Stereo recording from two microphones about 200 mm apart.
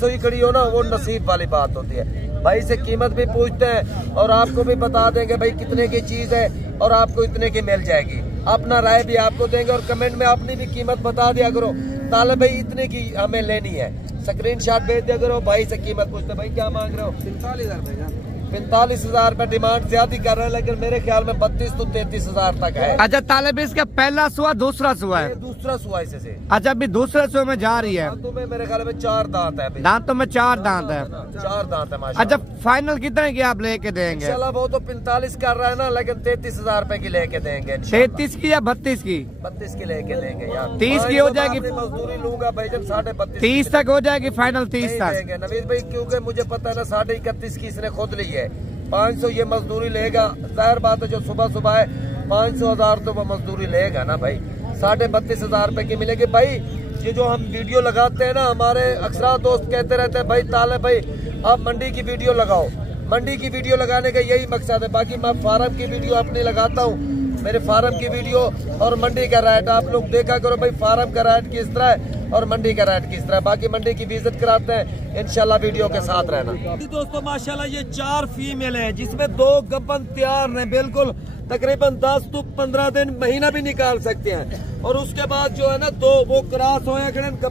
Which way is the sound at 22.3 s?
20° right (ahead or behind).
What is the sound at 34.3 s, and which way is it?
Speech, 20° right (ahead or behind).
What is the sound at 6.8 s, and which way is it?
Speech, 20° right (ahead or behind).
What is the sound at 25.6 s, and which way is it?
Speech, 20° right (ahead or behind).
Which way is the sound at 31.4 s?
20° right (ahead or behind).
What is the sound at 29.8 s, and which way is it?
Speech, centre (ahead or behind).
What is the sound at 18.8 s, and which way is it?
Speech, 15° right (ahead or behind).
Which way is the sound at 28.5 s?
20° right (ahead or behind).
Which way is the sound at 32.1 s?
Centre (ahead or behind).